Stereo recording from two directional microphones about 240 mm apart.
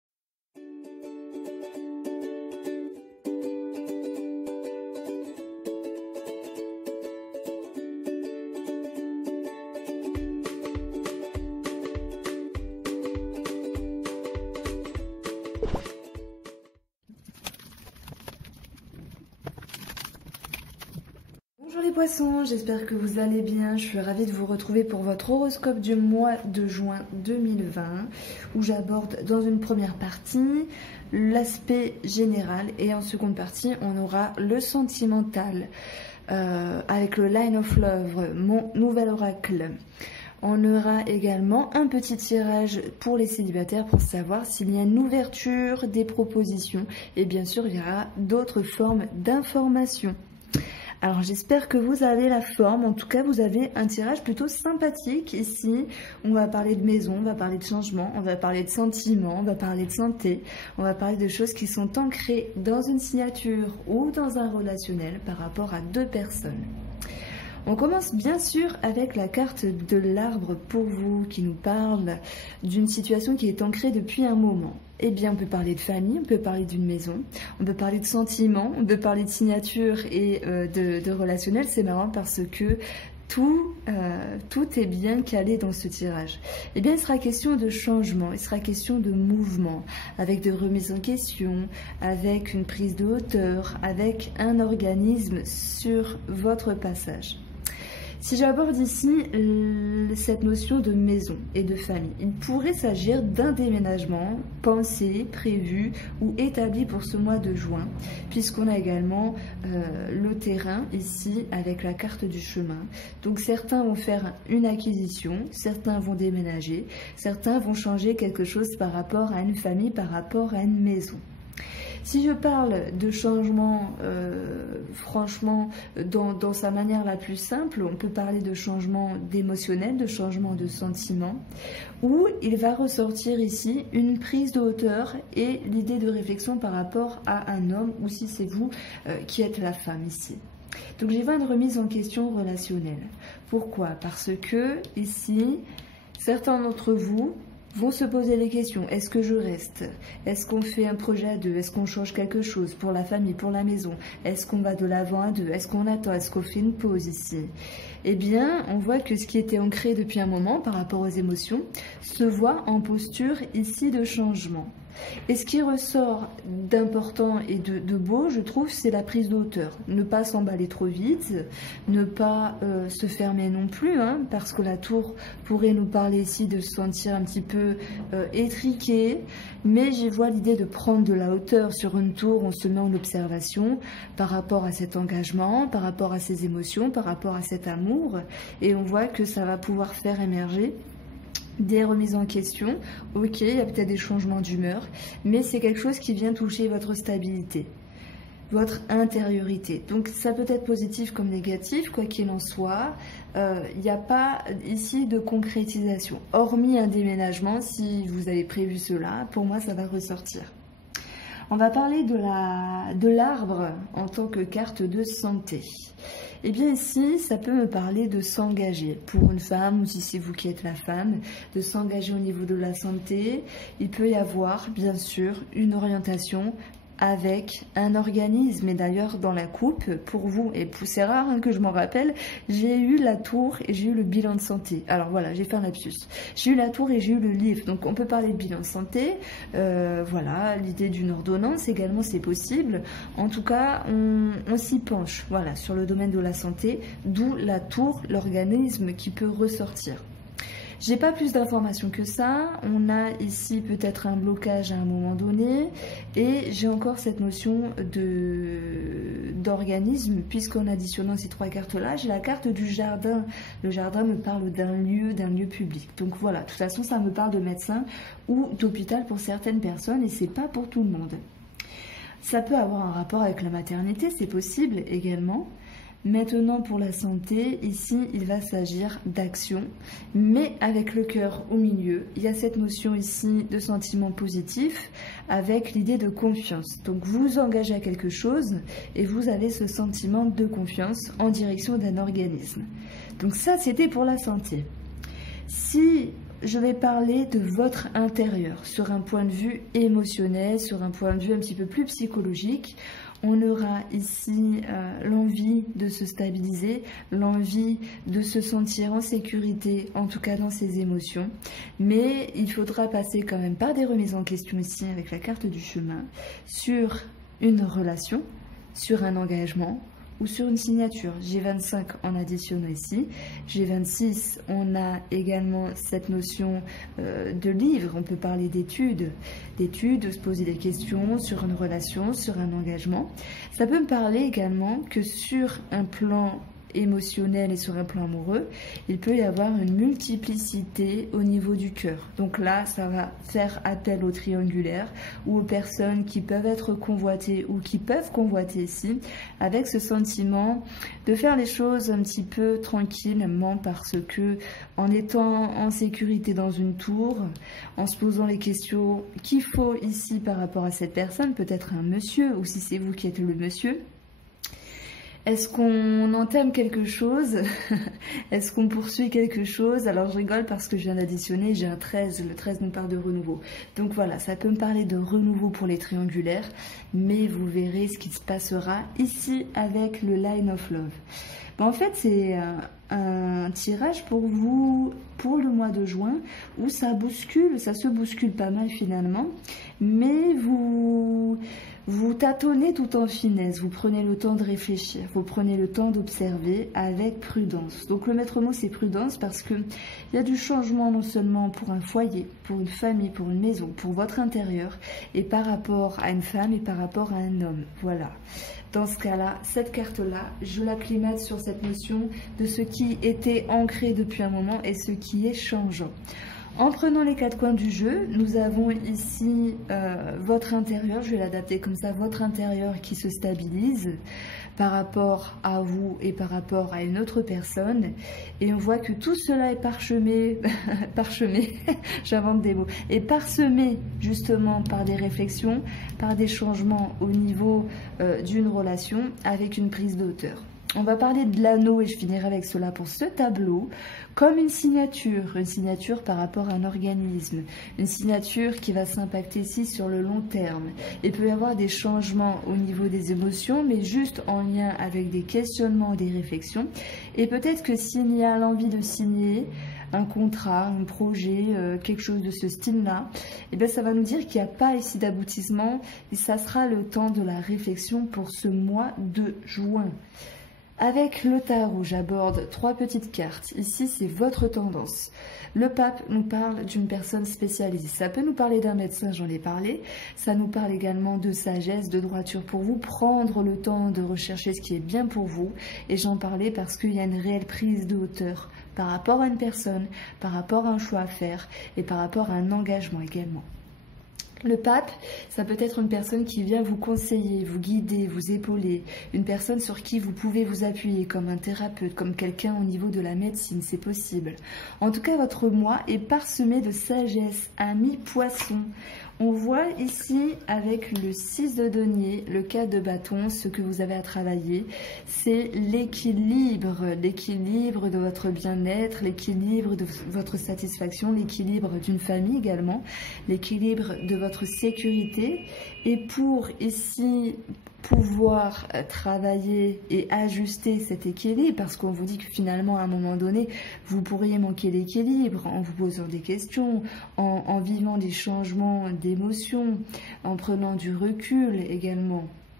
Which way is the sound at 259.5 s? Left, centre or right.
Left.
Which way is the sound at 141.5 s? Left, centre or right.
Left.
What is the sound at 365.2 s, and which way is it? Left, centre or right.
Speech, left.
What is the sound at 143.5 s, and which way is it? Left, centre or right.
Speech, left.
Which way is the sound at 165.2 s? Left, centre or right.
Left.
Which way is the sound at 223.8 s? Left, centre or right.
Left.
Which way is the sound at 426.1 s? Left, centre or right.
Left.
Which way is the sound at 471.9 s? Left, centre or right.
Left.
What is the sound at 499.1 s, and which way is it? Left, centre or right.
Speech, left.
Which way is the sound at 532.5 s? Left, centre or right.
Left.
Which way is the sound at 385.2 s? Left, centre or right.
Left.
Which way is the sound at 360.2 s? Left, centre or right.
Left.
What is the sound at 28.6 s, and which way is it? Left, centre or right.
A woman's voice, left.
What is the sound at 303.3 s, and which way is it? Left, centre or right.
A woman's voice, left.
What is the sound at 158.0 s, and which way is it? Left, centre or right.
Speech, left.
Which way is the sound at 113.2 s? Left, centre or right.
Left.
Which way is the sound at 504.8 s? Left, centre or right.
Left.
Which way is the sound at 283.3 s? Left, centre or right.
Left.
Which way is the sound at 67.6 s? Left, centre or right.
Left.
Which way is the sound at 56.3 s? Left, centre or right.
Left.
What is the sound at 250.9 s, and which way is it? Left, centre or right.
A woman's voice, left.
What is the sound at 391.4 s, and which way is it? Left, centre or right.
A woman's voice, left.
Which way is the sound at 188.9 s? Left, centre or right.
Left.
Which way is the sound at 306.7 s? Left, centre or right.
Left.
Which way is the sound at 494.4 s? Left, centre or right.
Left.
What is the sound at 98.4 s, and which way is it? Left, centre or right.
Speech, left.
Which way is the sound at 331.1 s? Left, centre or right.
Left.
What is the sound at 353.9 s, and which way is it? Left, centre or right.
Speech, left.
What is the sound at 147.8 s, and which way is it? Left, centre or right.
Speech, left.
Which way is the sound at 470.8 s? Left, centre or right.
Left.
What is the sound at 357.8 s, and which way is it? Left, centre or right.
Speech, left.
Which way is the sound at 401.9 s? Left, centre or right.
Left.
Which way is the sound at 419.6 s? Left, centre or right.
Left.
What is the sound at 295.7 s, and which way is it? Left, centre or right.
A woman's voice, left.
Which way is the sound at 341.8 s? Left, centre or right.
Left.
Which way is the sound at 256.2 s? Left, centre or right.
Left.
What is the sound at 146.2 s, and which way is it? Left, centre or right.
Speech, left.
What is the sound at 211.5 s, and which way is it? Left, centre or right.
A woman's voice, left.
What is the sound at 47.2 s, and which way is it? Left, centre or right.
Speech, left.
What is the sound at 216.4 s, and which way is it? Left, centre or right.
A woman's voice, left.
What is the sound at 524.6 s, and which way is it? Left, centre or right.
Speech, left.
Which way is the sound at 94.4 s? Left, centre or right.
Left.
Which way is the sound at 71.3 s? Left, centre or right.
Left.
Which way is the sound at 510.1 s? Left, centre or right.
Left.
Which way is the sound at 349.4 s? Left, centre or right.
Left.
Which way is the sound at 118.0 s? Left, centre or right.
Left.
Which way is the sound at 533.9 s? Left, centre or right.
Left.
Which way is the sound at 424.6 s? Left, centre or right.
Left.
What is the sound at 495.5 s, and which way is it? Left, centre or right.
Speech, left.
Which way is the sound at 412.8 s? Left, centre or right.
Left.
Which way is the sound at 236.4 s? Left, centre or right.
Left.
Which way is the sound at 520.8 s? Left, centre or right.
Left.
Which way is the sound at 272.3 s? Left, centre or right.
Left.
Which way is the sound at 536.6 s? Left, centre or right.
Left.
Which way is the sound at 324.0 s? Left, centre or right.
Left.